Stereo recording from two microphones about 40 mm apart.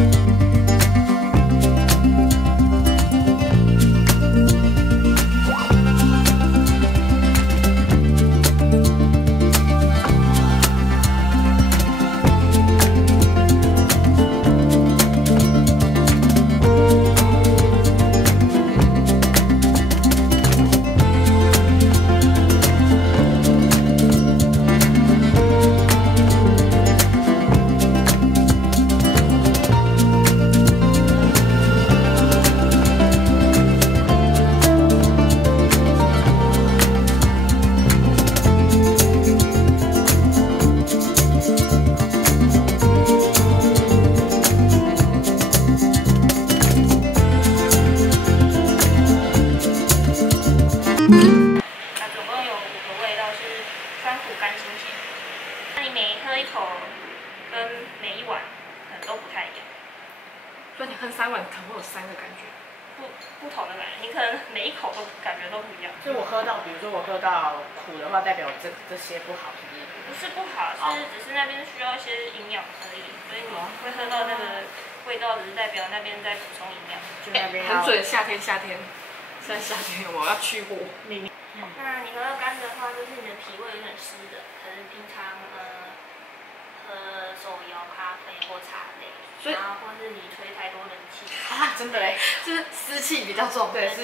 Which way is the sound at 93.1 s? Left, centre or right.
Centre.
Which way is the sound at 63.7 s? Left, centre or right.
Centre.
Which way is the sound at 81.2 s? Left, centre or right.
Right.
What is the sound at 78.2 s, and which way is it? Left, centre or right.
A woman's voice, centre.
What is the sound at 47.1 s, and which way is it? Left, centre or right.
Music, centre.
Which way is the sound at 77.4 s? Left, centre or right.
Right.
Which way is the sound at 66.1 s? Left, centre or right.
Right.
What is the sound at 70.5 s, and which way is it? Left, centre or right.
Speech, right.